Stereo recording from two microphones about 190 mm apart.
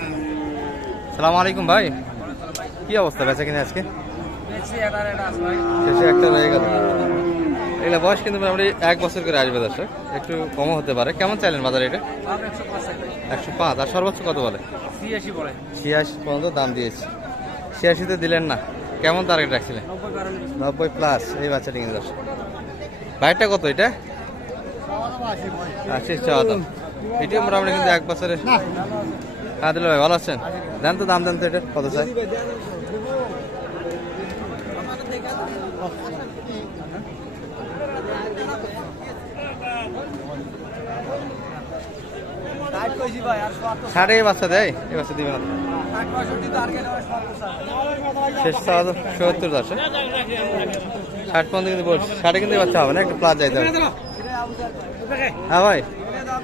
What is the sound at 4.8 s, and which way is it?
Speech, centre (ahead or behind).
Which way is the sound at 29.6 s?
5° left (ahead or behind).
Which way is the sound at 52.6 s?
10° left (ahead or behind).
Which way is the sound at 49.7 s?
35° left (ahead or behind).